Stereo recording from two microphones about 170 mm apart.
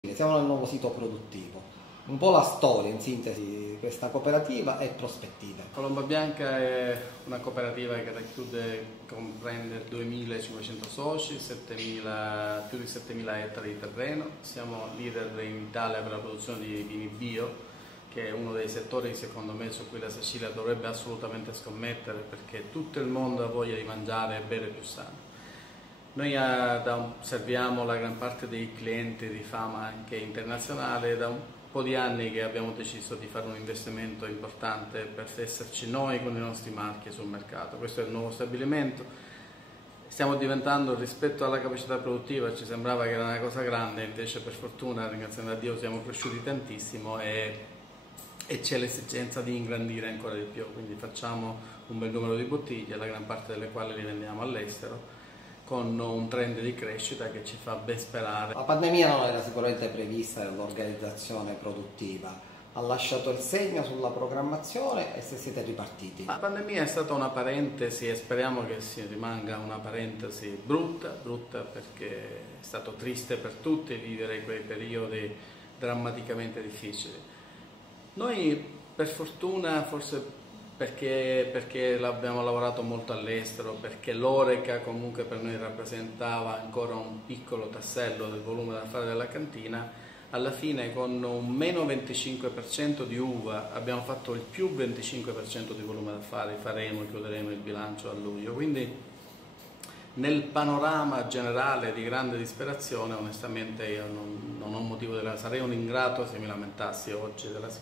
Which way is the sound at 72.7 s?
5° left (ahead or behind).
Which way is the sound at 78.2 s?
10° left (ahead or behind).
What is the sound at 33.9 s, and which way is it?
A man's voice, 5° left (ahead or behind).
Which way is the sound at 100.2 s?
Centre (ahead or behind).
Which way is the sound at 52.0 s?
5° left (ahead or behind).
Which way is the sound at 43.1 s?
5° left (ahead or behind).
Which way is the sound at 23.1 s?
5° left (ahead or behind).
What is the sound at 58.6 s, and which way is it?
A man's voice, 35° left (ahead or behind).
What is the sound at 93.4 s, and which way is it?
A man's voice, centre (ahead or behind).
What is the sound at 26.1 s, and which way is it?
A man's voice, 5° left (ahead or behind).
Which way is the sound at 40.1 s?
5° left (ahead or behind).